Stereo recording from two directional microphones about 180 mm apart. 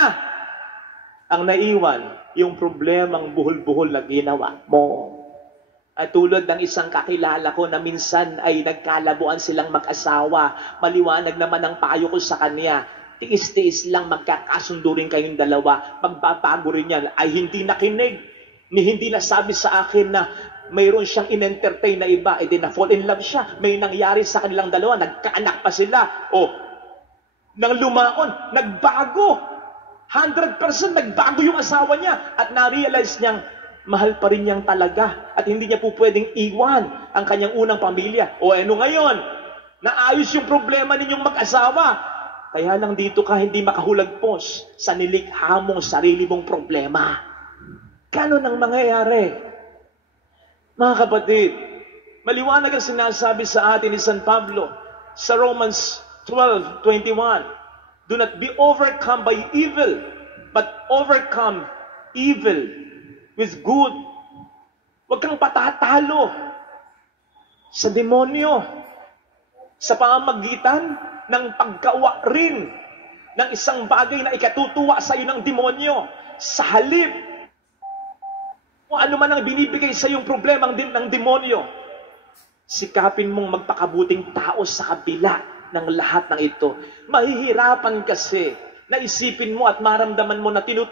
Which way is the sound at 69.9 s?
25° right (ahead or behind).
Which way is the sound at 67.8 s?
30° right (ahead or behind).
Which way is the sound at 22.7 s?
25° right (ahead or behind).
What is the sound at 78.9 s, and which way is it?
Speech, 25° right (ahead or behind).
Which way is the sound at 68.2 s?
30° right (ahead or behind).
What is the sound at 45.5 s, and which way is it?
A man's voice, 30° right (ahead or behind).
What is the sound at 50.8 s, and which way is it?
A man's voice, 25° right (ahead or behind).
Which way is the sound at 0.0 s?
30° right (ahead or behind).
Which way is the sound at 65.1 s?
30° right (ahead or behind).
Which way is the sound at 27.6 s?
30° right (ahead or behind).